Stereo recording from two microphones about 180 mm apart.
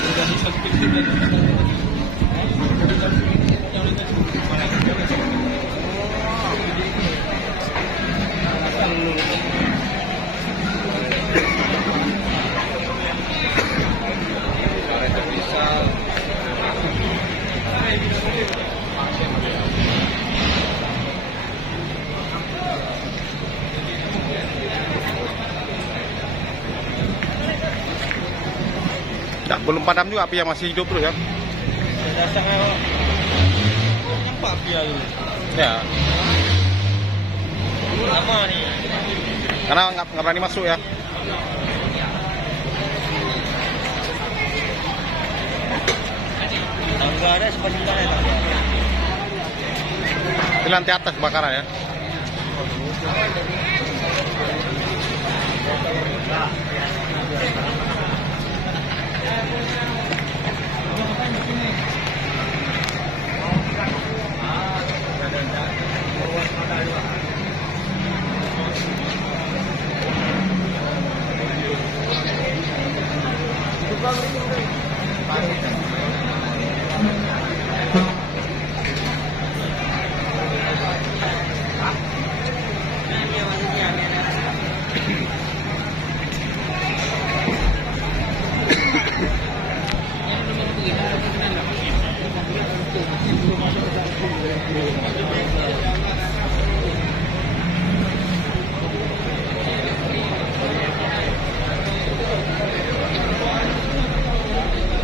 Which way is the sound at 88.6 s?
75° left (ahead or behind).